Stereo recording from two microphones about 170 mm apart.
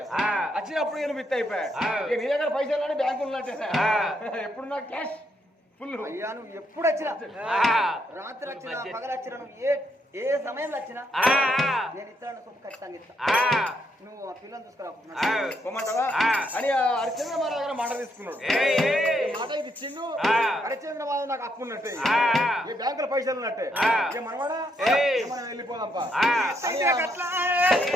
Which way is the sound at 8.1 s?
15° right (ahead or behind).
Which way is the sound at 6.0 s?
15° right (ahead or behind).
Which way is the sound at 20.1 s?
Centre (ahead or behind).